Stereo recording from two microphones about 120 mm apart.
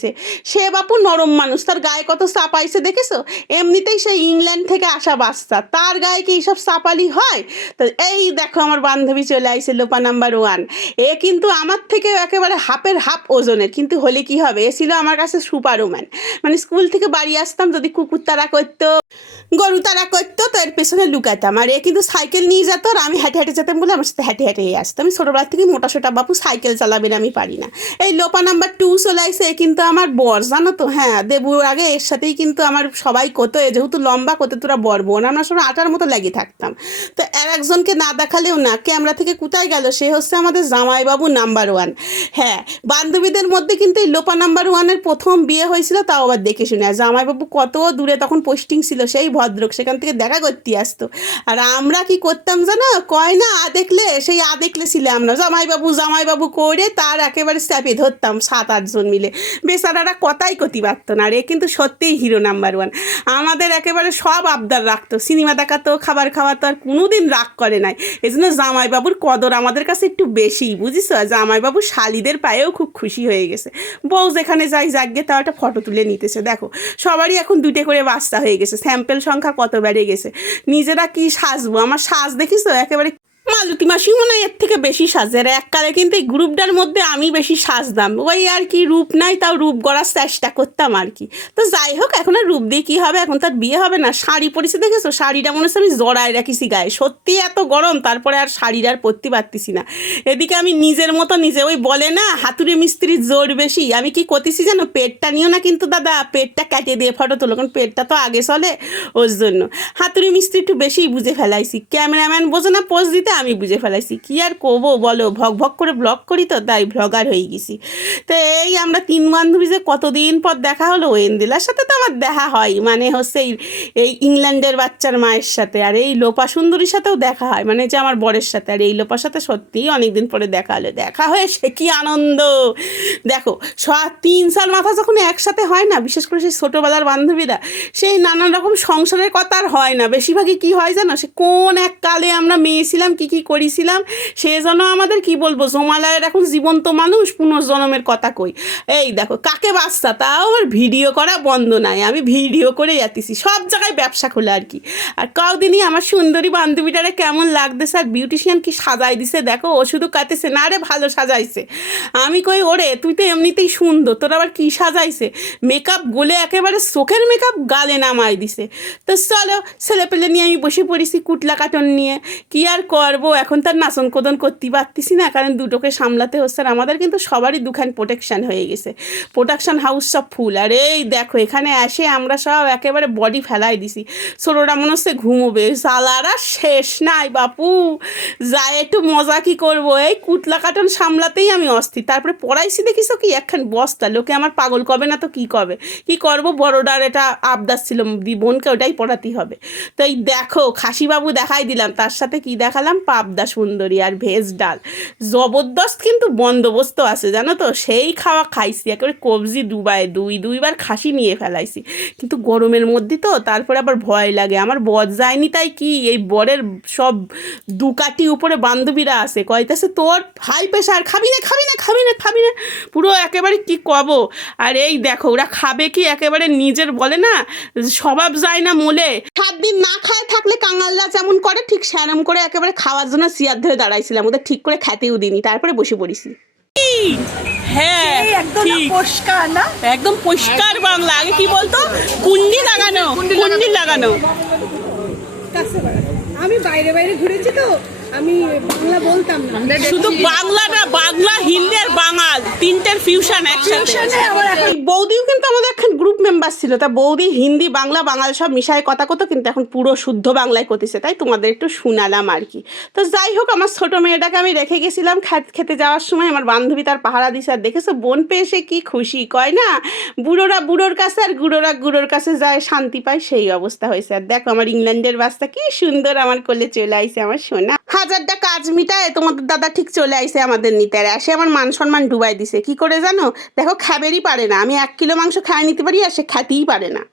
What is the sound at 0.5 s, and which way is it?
Speech, 25° right (ahead or behind).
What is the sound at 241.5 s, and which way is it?
Speech, 20° left (ahead or behind).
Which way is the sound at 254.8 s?
25° right (ahead or behind).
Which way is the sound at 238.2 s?
15° right (ahead or behind).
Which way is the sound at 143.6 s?
20° right (ahead or behind).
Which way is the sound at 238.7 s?
Centre (ahead or behind).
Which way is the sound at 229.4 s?
35° right (ahead or behind).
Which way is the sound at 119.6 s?
20° right (ahead or behind).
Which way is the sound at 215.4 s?
20° right (ahead or behind).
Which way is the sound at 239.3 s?
5° right (ahead or behind).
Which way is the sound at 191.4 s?
20° right (ahead or behind).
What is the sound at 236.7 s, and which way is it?
Speech, centre (ahead or behind).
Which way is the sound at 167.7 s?
25° right (ahead or behind).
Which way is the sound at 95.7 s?
15° right (ahead or behind).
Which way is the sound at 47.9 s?
25° right (ahead or behind).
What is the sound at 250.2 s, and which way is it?
A woman's voice, 5° right (ahead or behind).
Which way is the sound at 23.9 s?
30° right (ahead or behind).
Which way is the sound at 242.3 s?
5° right (ahead or behind).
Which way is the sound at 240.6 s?
Centre (ahead or behind).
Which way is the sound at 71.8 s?
25° right (ahead or behind).